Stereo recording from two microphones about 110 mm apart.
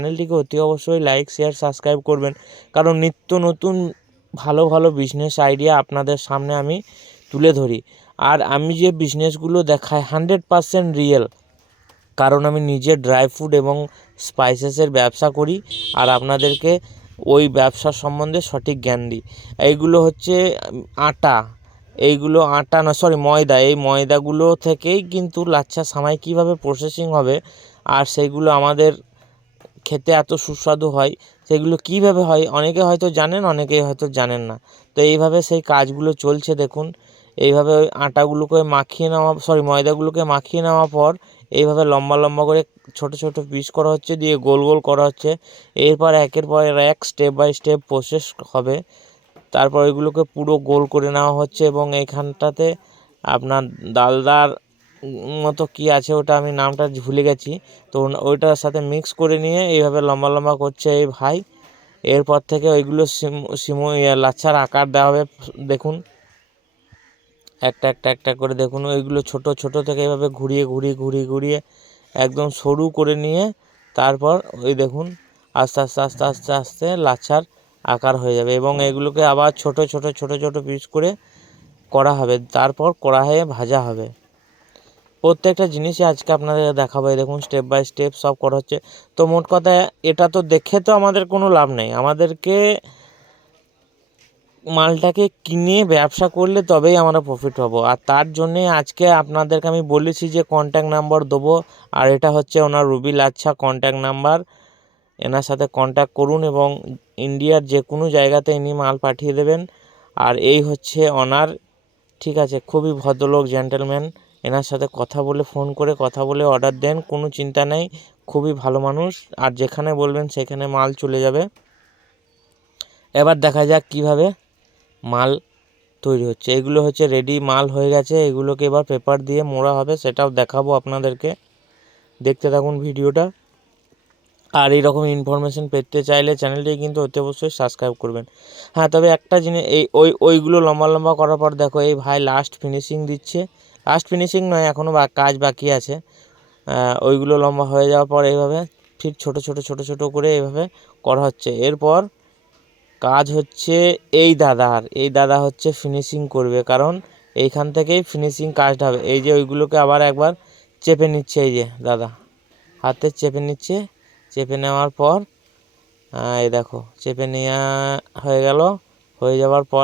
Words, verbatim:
চ্যানেলটিকে অতি অবশ্যই লাইক শেয়ার সাবস্ক্রাইব করবেন, কারণ নিত্য নতুন ভালো ভালো বিজনেস আইডিয়া আপনাদের সামনে আমি তুলে ধরি। আর আমি যে বিজনেসগুলো দেখাই হান্ড্রেড পারসেন্ট রিয়েল, কারণ আমি নিজে ড্রাই ফ্রুট এবং স্পাইসেসের ব্যবসা করি আর আপনাদেরকে ওই ব্যবসার সম্বন্ধে সঠিক জ্ঞান দিই। এইগুলো হচ্ছে আটা, এইগুলো আটা না সরি ময়দা, এই ময়দাগুলো থেকেই কিন্তু লাচ্ছা সামাই কীভাবে প্রসেসিং হবে আর সেইগুলো আমাদের খেতে এত সুস্বাদু হয়, সেগুলো কীভাবে হয় অনেকে হয়তো জানেন, অনেকে হয়তো জানেন না। তো এইভাবে সেই কাজগুলো চলছে দেখুন। এইভাবে ওই আটাগুলোকে মাখিয়ে নেওয়া সরি ময়দাগুলোকে মাখিয়ে নেওয়ার পর এইভাবে লম্বা লম্বা করে ছোট ছোট পিস করা হচ্ছে, দিয়ে গোল গোল করা হচ্ছে। এরপর একের পর এক স্টেপ বাই স্টেপ প্রসেস হবে। তারপর এগুলোকে পুরো গোল করে নেওয়া হচ্ছে এবং এইখানটাতে আপনার ডালদার মতো কি আছে ওটা আমি নামটা ভুলে গেছি, তো ওইটার সাথে মিক্স করে নিয়ে এইভাবে লম্বা লম্বা করছে এই ভাই। এরপর থেকে ওইগুলো সিমো লাচ্ছার আকার দেওয়া হবে। দেখুন একটা একটা একটা করে দেখুন, ওইগুলো ছোট ছোট থেকে এইভাবে ঘুরিয়ে ঘুরিয়ে ঘুরিয়ে ঘুরিয়ে একদম সরু করে নিয়ে তারপর ওই দেখুন আস্তে আস্তে আস্তে আস্তে আস্তে লাচ্ছার আকার হয়ে যাবে এবং এগুলোকে আবার ছোট ছোট ছোট ছোট পিস করে করা হবে। তারপর কড়াইয়ে ভাজা হবে। প্রত্যেকটা জিনিসই আজকে আপনাদের দেখাবো। দেখুন স্টেপ বাই স্টেপ সব করা হচ্ছে। তো মোট কথা এটা তো দেখে তো আমাদের কোনো লাভ নেই, আমাদেরকে মালটাকে কিনে ব্যবসা করলে তবেই আমরা প্রফিট হব। আর তার জন্যে আজকে আপনাদেরকে আমি বলেছি যে কন্ট্যাক্ট নাম্বার দেবো, আর এটা হচ্ছে ওনার রুবি লাচ্ছা কন্ট্যাক্ট নাম্বার। এনার সাথে কন্ট্যাক্ট করুন এবং ইন্ডিয়ার যে কোনো জায়গাতে ইনি মাল পাঠিয়ে দেবেন। আর এই হচ্ছে ওনার, ঠিক আছে, খুবই ভদ্রলোক জেন্টেলম্যান। এনার সাথে কথা বলে ফোন করে কথা বলে অর্ডার দেন, কোনো চিন্তা নেই, খুবই ভালো মানুষ। আর যেখানে বলবেন সেখানে মাল চলে যাবে। এবার দেখা যাক কিভাবে মাল তৈরি হচ্ছে। এগুলো হচ্ছে রেডি মাল হয়ে গেছে, এগুলোকে এবার পেপার দিয়ে মোড়া হবে, সেটাও দেখাবো আপনাদেরকে। দেখতে থাকুন ভিডিওটা। আর এইরকম ইনফরমেশান পেতে চাইলে চ্যানেলটি কিন্তু অতি অবশ্যই সাবস্ক্রাইব করবেন। হ্যাঁ, তবে একটা জিনিস, এই ওই ওইগুলো লম্বা লম্বা করার পর দেখো এই ভাই লাস্ট ফিনিশিং দিচ্ছে। লাস্ট ফিনিশিং নয়, এখনও কাজ বাকি আছে। ওইগুলো লম্বা হয়ে যাওয়ার পর এইভাবে ঠিক ছোট ছোট ছোট ছোট করে এইভাবে করা হচ্ছে। এরপর কাজ হচ্ছে এই দাদার, এই দাদা হচ্ছে ফিনিশিং করবে, কারণ এইখান থেকেই ফিনিশিং কাজটা হবে। এই যে ওইগুলোকে আবার একবার চেপে নিচ্ছে, এই যে দাদা হাতে চেপে নিচ্ছে। চেপে নেওয়ার পর এই দেখো চেপে নেওয়া হয়ে গেল। হয়ে যাওয়ার পর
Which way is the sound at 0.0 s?
40° right (ahead or behind).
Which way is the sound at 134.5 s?
40° right (ahead or behind).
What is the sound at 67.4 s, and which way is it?
Speech, 40° right (ahead or behind).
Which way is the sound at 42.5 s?
40° right (ahead or behind).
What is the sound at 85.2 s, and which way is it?
Speech, 45° right (ahead or behind).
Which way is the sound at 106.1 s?
40° right (ahead or behind).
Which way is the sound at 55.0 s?
25° right (ahead or behind).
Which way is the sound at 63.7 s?
40° right (ahead or behind).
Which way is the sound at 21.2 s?
40° right (ahead or behind).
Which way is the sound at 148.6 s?
35° right (ahead or behind).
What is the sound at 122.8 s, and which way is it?
Speech, 40° right (ahead or behind).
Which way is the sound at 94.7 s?
45° right (ahead or behind).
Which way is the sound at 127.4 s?
40° right (ahead or behind).